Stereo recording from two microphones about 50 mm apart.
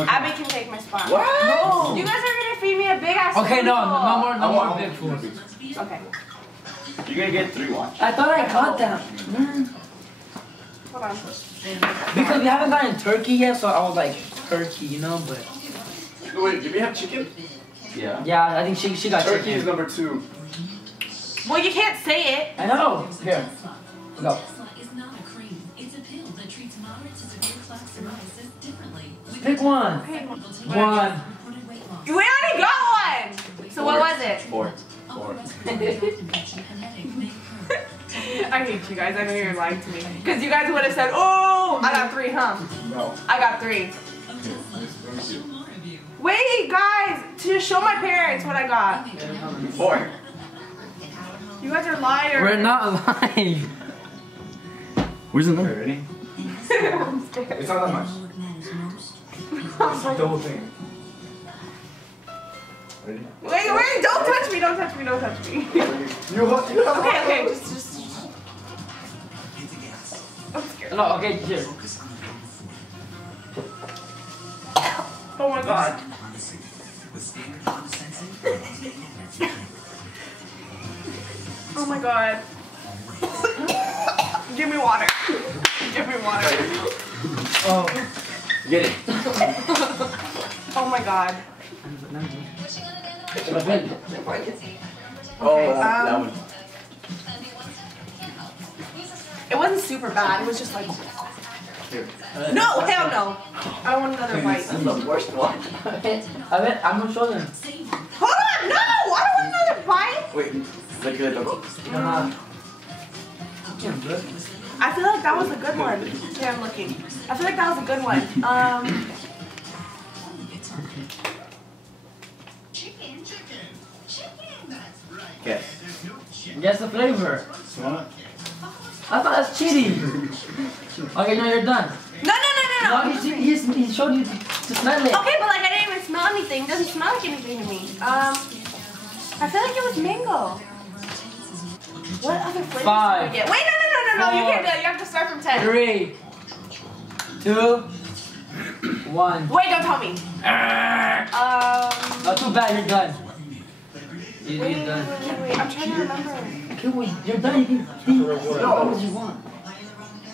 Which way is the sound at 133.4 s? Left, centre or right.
Centre.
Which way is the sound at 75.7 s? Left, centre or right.
Left.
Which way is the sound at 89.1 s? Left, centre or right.
Centre.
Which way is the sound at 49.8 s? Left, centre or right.
Right.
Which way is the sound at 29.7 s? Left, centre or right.
Centre.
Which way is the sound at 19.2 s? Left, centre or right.
Centre.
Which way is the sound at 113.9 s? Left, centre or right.
Centre.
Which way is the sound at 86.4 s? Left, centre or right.
Centre.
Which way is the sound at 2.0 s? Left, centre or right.
Centre.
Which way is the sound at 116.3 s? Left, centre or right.
Centre.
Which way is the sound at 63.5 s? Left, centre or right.
Centre.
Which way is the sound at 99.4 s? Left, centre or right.
Centre.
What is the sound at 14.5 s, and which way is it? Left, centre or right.
Speech, centre.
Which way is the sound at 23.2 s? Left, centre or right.
Centre.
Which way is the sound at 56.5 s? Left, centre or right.
Centre.